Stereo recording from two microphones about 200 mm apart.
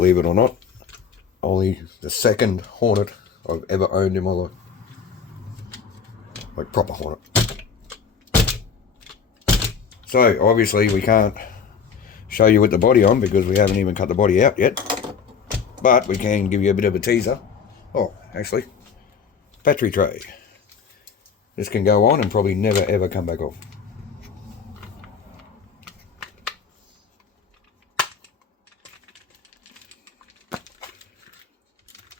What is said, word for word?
Believe it or not, only the second Hornet I've ever owned in my life. Like proper Hornet. So obviously we can't show you with the body on because we haven't even cut the body out yet. But we can give you a bit of a teaser. Oh, actually, battery tray. This can go on and probably never ever come back off.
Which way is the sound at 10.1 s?
45° left (ahead or behind).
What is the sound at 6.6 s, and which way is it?
Speech, 45° left (ahead or behind).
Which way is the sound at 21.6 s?
50° left (ahead or behind).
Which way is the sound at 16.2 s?
40° left (ahead or behind).